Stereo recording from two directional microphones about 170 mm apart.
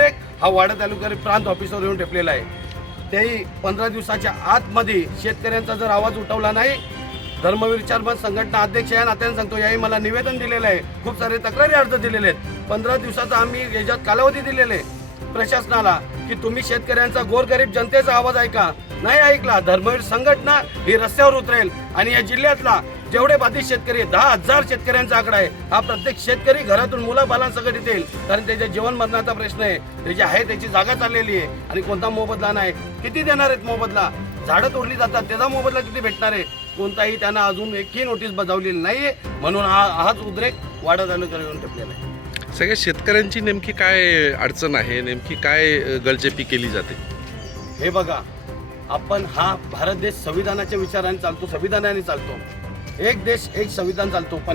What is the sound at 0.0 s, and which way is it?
Music, 30° right (ahead or behind).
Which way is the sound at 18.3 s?
30° right (ahead or behind).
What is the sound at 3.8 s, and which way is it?
A man's voice, 30° right (ahead or behind).